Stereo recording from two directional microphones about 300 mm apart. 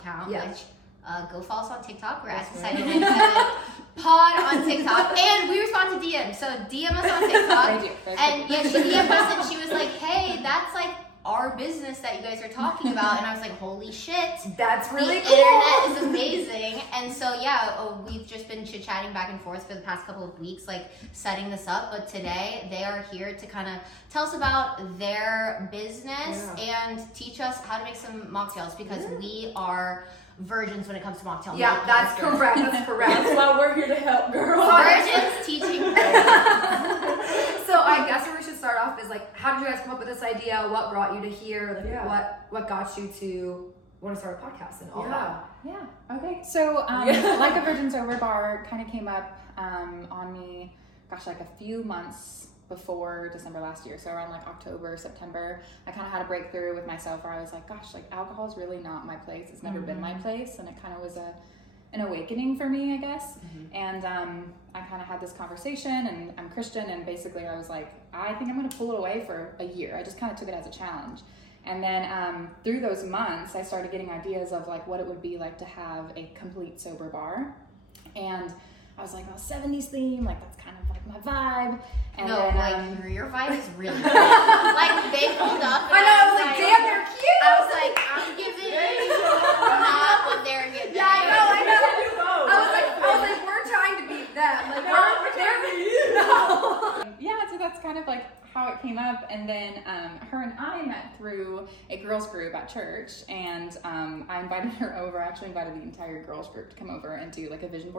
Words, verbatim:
account, yeah. which uh, go follow us on TikTok. We're at Society ninety-seven Pod on TikTok, and we respond to D Ms. So D M us on TikTok. Thank you. Thank and you. yeah, she D M'd us and she was like, "Hey, that's like our business that you guys are talking about," and I was like, "Holy shit, that's really the cool. internet is amazing." And so yeah, oh, we've just been chit chatting back and forth for the past couple of weeks, like setting this up. But today they are here to kind of tell us about their business yeah. and teach us how to make some mocktails, because yeah. we are virgins when it comes to mocktails. Yeah, that's correct. That's correct. That's why we're here to help, girls. Virgins teaching virgins. So I guess where we should start off is like, how did you guys come up with this idea? What brought you to here? Like, yeah. what what got you to want to start a podcast and all yeah. that? Yeah. Okay. So um, yeah. Like a Virgin Sober Bar kind of came up um, on me, gosh, like a few months before December last year. So around like October, September, I kind of had a breakthrough with myself where I was like, gosh, like alcohol is really not my place. It's never mm-hmm. been my place. And it kind of was a an awakening for me, I guess. Mm-hmm. And um, I kind of had this conversation, and I'm Christian, and basically I was like, I think I'm going to pull it away for a year. I just kind of took it as a challenge. And then um, through those months, I started getting ideas of like what it would be like to have a complete sober bar. And I was like, oh, seventies theme, like that's kind of like my vibe. And no, then, like um, your vibe is really good. Like they pulled up and I, know, I was like, damn, they're cute. I was like, I'm giving not what they're giving. Yeah, I know, I know. I was like, I was like, we're trying to beat them. Like, no, we're, we're trying to beat you. No. Yeah, so that's kind of like how it came up. And then um, her and I met through a girls group at church, and um, I invited her over. I actually invited the entire girls group to come over and do like a vision board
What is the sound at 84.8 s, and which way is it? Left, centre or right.
A woman's voice, centre.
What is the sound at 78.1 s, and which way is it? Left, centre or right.
A woman's voice, centre.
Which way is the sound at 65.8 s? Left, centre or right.
Centre.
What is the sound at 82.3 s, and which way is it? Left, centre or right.
A woman's voice, centre.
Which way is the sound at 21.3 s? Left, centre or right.
Centre.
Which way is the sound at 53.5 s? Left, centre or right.
Centre.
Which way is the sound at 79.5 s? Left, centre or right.
Centre.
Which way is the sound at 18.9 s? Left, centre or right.
Centre.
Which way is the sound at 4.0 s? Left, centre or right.
Centre.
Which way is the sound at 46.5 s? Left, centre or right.
Centre.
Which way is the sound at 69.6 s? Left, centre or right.
Centre.